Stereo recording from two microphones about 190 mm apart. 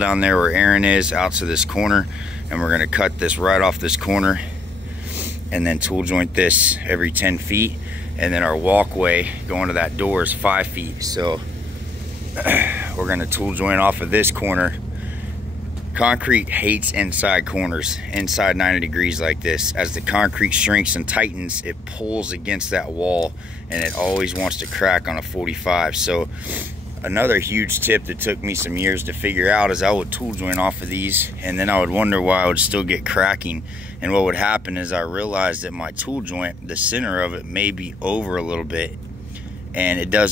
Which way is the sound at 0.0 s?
5° right (ahead or behind).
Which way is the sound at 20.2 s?
5° right (ahead or behind).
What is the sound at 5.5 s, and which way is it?
Speech, 5° right (ahead or behind).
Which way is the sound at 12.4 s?
10° right (ahead or behind).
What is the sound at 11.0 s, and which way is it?
Speech, 20° right (ahead or behind).